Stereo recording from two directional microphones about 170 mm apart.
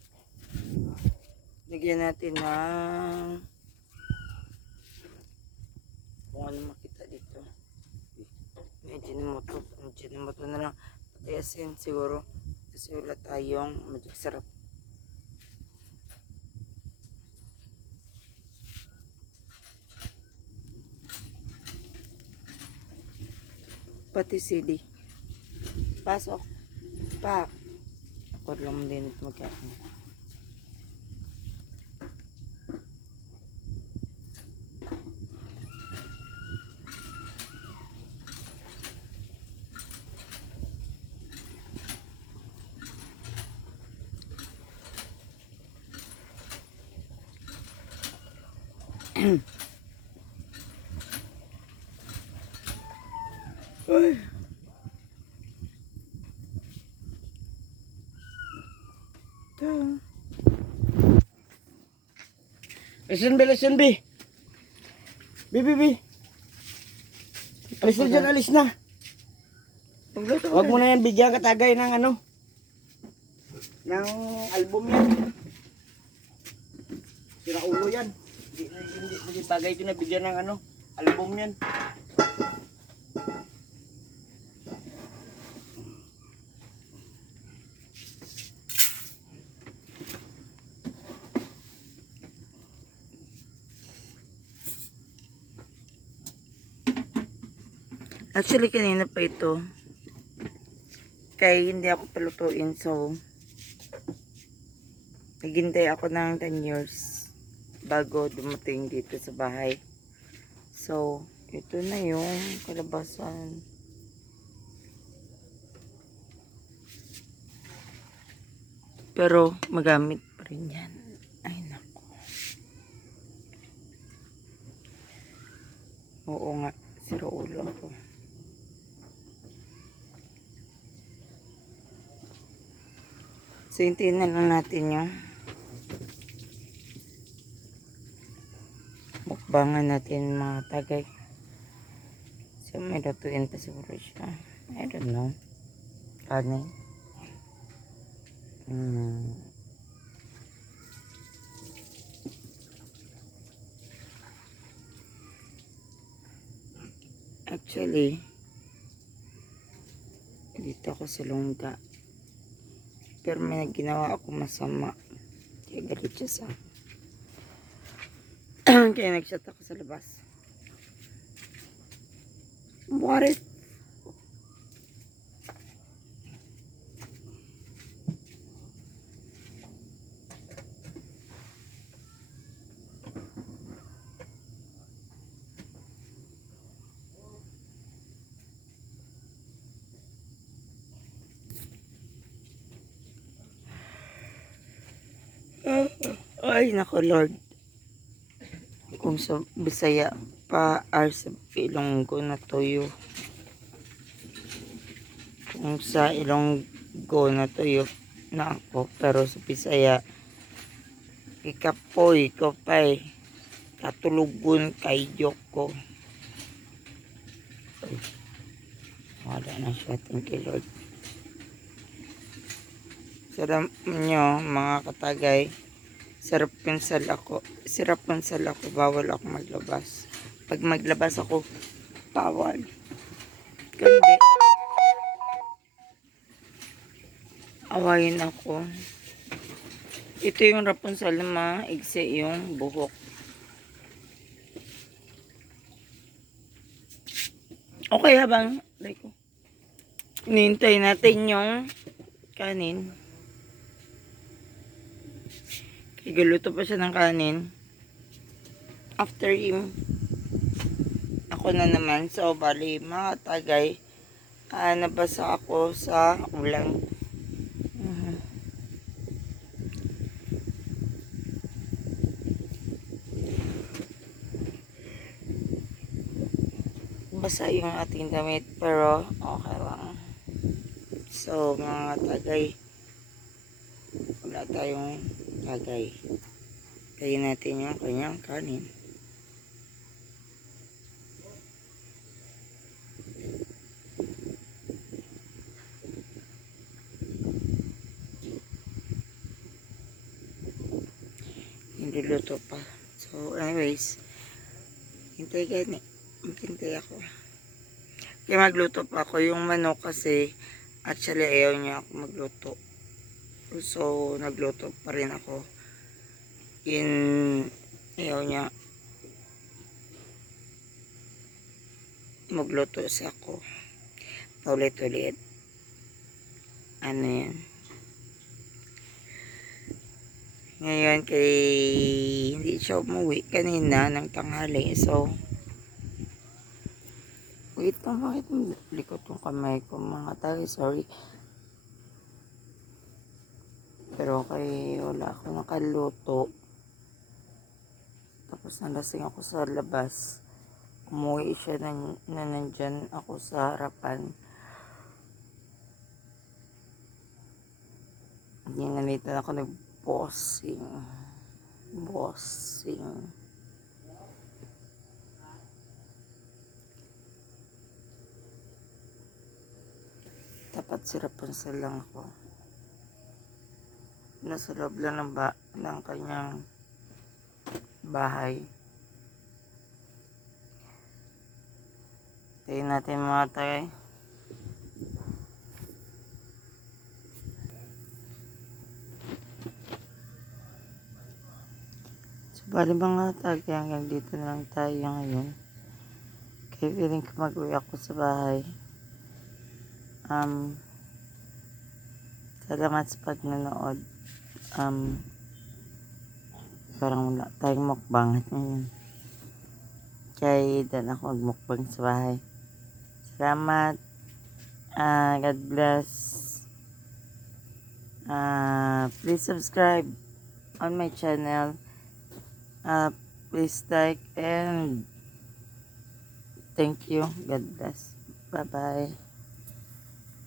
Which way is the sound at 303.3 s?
5° left (ahead or behind).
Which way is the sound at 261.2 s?
5° left (ahead or behind).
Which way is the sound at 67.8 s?
25° left (ahead or behind).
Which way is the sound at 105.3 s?
15° left (ahead or behind).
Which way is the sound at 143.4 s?
15° left (ahead or behind).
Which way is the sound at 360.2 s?
5° right (ahead or behind).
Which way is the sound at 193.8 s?
10° right (ahead or behind).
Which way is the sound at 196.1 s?
Centre (ahead or behind).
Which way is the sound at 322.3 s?
15° left (ahead or behind).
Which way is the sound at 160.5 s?
15° left (ahead or behind).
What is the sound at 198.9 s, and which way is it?
Speech, 20° left (ahead or behind).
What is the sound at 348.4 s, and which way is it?
Speech, 15° left (ahead or behind).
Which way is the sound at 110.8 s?
10° left (ahead or behind).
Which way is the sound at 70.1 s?
10° left (ahead or behind).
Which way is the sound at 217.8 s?
15° right (ahead or behind).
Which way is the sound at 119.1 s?
5° left (ahead or behind).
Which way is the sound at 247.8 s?
15° left (ahead or behind).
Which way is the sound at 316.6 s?
10° left (ahead or behind).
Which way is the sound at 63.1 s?
30° left (ahead or behind).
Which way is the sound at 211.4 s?
10° left (ahead or behind).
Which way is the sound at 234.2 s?
50° right (ahead or behind).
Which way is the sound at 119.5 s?
5° left (ahead or behind).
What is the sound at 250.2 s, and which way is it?
Speech, 15° left (ahead or behind).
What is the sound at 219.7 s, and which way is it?
Speech, 10° left (ahead or behind).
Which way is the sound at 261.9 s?
Centre (ahead or behind).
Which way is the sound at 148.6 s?
15° left (ahead or behind).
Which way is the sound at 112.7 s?
15° left (ahead or behind).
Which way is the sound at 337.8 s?
15° left (ahead or behind).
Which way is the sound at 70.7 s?
30° left (ahead or behind).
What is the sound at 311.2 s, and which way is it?
Speech, 10° left (ahead or behind).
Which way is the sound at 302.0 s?
5° left (ahead or behind).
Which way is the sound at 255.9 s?
5° left (ahead or behind).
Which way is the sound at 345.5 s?
20° left (ahead or behind).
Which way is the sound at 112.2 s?
Centre (ahead or behind).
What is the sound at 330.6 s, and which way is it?
Speech, 10° left (ahead or behind).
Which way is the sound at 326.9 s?
10° left (ahead or behind).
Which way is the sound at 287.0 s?
10° left (ahead or behind).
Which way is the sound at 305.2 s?
5° left (ahead or behind).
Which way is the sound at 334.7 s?
20° left (ahead or behind).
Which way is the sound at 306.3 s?
10° left (ahead or behind).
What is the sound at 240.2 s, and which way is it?
Speech, 15° left (ahead or behind).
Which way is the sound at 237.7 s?
10° left (ahead or behind).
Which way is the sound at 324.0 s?
20° left (ahead or behind).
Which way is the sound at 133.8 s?
15° left (ahead or behind).